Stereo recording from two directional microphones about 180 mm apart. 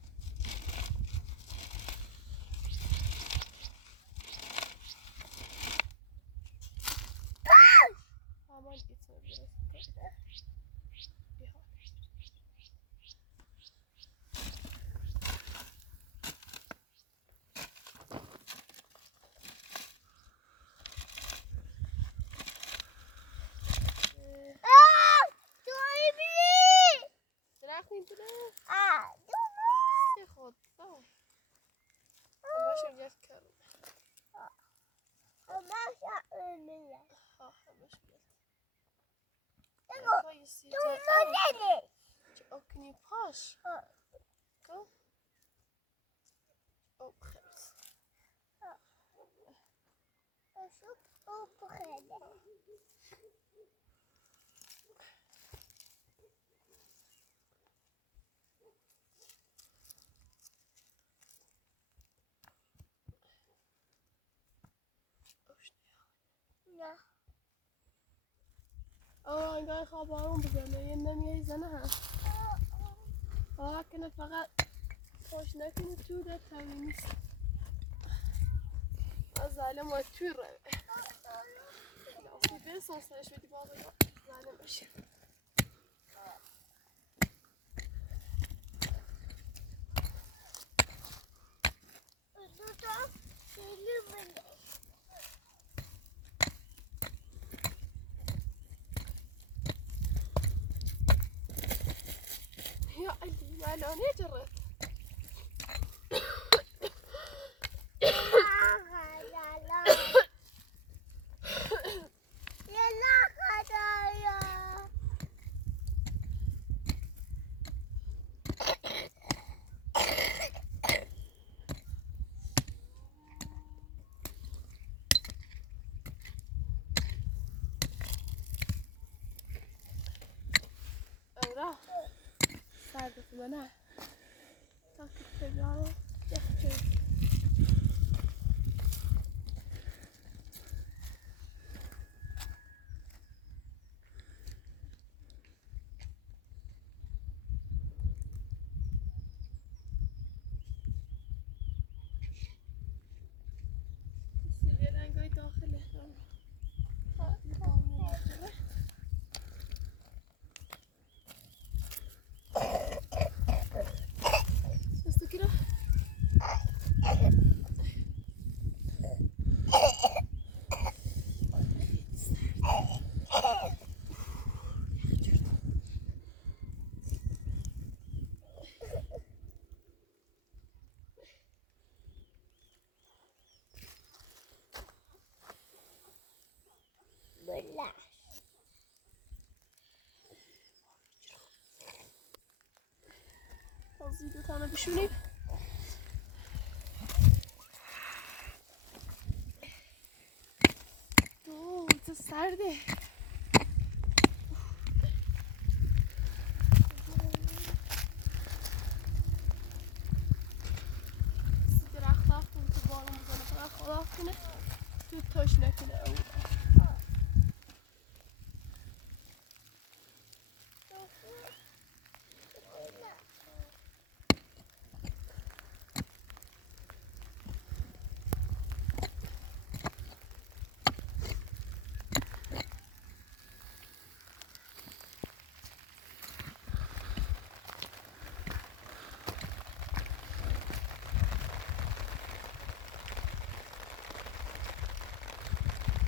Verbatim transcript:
Åkning pass. Go. Opgeet. Ja. Is ook opgeet. Ja. Oh, ik ga gewoon waarom beginnen. Je neemt je zin aan. Oh, ik kan het maar خوش نکنی تو در تمیز از ظالم و توی رو نافی بسانس نش بدی بابا ظالم بشه يا عدي ما لوني جرت ساعدت منه ساكت تجاره يحكي السيدة رنگای داخله Belash. از این دو تانه بشونیم اوه چه سرده درخت هفتم تو بالم بزنه فقط خدا کنه تو تاش نکنه او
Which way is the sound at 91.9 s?
90° left.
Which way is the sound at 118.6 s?
70° left (ahead or behind).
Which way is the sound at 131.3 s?
Centre (ahead or behind).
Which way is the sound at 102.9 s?
15° left (ahead or behind).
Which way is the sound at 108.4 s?
50° left (ahead or behind).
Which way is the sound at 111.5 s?
15° left (ahead or behind).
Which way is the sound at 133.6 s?
15° right (ahead or behind).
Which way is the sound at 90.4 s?
20° right (ahead or behind).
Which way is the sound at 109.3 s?
45° left (ahead or behind).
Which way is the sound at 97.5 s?
85° left.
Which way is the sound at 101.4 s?
70° left (ahead or behind).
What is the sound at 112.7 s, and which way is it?
Child singing, 70° left (ahead or behind).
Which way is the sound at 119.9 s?
70° left (ahead or behind).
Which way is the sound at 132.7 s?
15° left (ahead or behind).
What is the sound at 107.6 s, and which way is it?
Cough, 5° left (ahead or behind).